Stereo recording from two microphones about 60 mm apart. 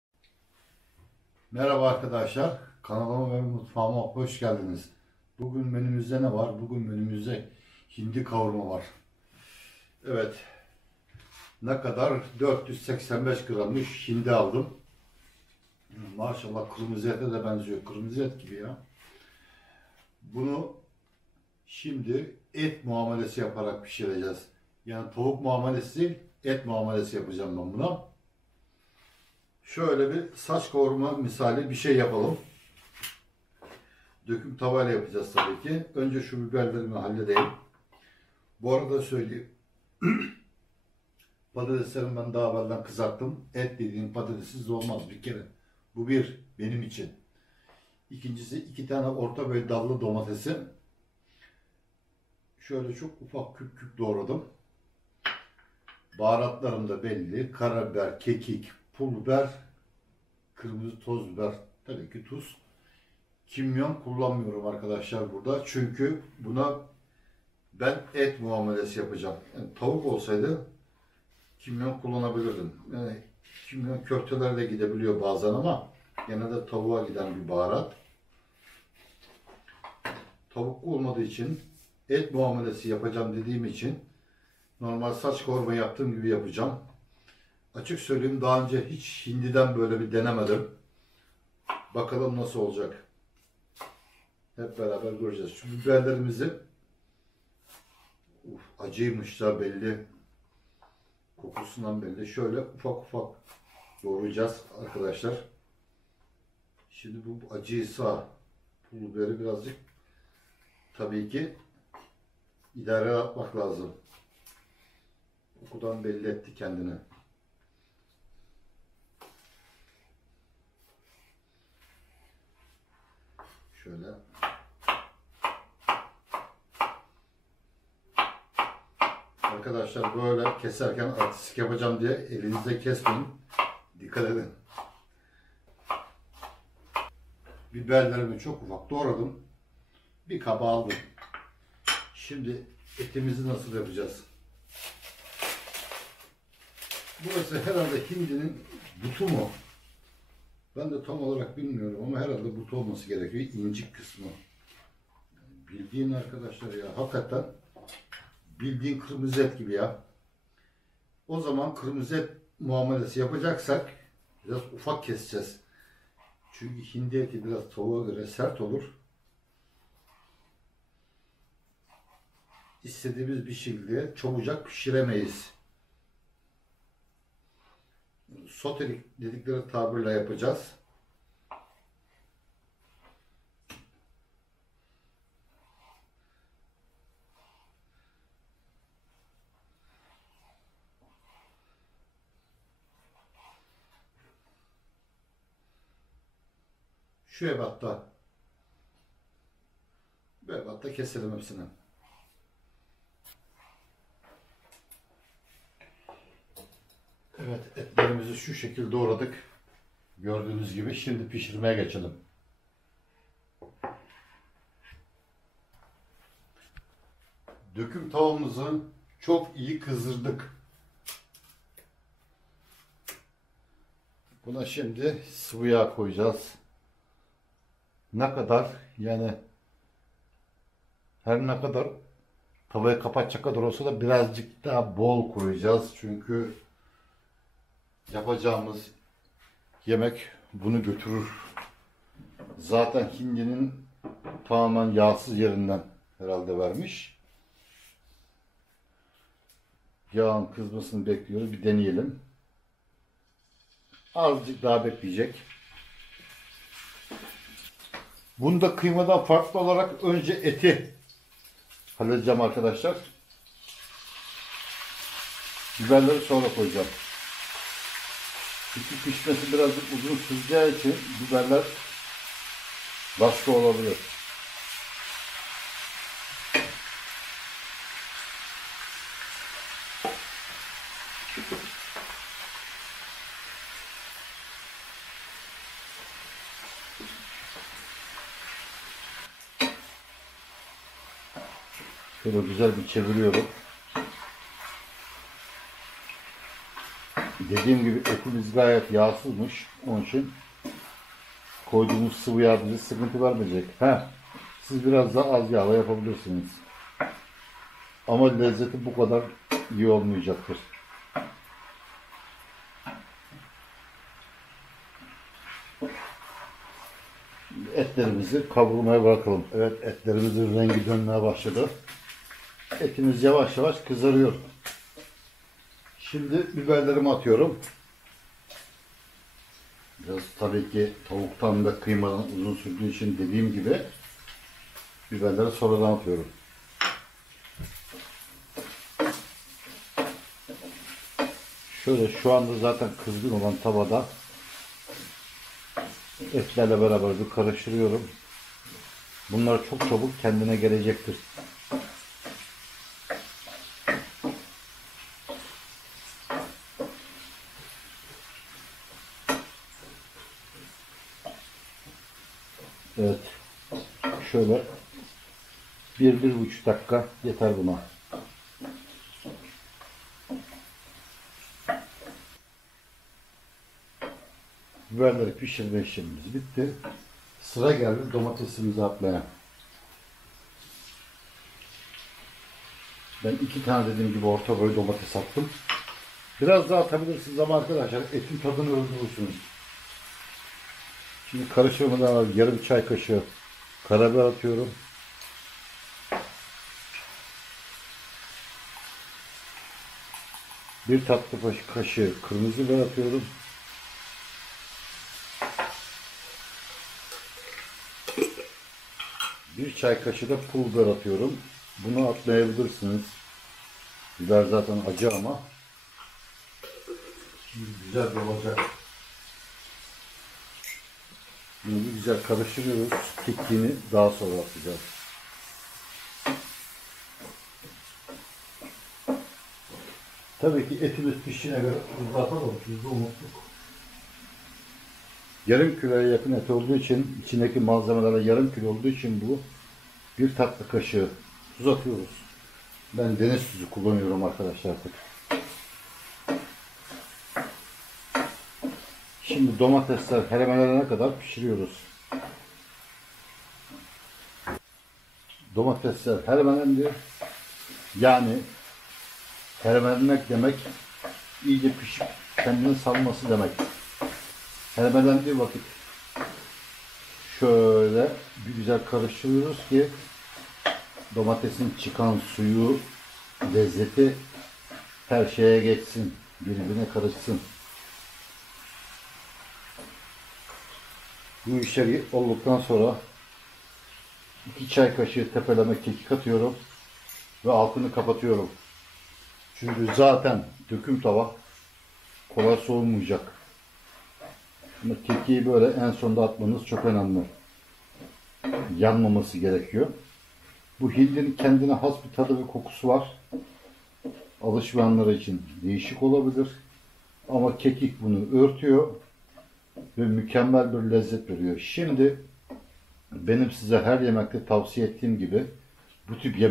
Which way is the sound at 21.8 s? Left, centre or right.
Centre.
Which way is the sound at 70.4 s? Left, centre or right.
Centre.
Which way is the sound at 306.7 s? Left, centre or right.
Centre.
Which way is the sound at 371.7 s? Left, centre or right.
Centre.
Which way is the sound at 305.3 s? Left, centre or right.
Right.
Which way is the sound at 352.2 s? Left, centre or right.
Centre.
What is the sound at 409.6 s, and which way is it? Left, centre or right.
Speech, right.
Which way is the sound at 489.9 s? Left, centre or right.
Right.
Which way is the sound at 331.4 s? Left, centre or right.
Centre.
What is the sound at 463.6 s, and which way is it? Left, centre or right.
Stir, centre.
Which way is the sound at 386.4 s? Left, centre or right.
Right.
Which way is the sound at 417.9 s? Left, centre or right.
Centre.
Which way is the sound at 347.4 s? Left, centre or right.
Centre.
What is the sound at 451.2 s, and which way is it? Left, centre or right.
Speech, right.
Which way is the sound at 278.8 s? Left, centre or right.
Centre.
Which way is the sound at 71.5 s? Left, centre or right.
Centre.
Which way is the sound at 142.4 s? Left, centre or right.
Centre.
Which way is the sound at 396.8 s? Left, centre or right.
Centre.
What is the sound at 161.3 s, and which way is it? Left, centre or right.
A man's voice, centre.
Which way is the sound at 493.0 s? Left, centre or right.
Centre.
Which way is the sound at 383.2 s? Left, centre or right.
Centre.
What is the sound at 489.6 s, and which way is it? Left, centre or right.
Speech, centre.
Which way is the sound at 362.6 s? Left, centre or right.
Centre.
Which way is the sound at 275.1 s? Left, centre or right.
Centre.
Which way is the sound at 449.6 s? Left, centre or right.
Right.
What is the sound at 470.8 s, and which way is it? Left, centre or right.
Speech, centre.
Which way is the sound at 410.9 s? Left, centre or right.
Centre.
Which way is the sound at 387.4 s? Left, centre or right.
Right.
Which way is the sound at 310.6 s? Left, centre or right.
Centre.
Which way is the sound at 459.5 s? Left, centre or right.
Centre.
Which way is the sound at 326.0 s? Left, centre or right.
Centre.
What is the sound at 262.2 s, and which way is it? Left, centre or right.
Speech, centre.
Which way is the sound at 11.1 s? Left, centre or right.
Centre.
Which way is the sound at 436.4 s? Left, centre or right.
Right.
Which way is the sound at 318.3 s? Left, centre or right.
Right.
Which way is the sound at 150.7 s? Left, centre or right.
Centre.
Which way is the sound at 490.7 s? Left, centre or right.
Centre.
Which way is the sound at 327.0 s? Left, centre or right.
Right.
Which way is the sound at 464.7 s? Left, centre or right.
Centre.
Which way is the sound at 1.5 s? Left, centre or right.
Centre.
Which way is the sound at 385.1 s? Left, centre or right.
Centre.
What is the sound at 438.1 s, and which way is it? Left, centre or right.
Speech, centre.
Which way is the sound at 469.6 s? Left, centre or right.
Centre.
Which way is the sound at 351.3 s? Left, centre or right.
Centre.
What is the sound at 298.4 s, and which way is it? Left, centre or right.
Dishes, right.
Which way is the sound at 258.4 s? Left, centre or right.
Right.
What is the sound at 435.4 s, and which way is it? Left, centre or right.
Speech, right.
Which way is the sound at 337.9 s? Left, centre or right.
Centre.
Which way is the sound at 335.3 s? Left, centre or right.
Centre.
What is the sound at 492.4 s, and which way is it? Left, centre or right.
Speech, right.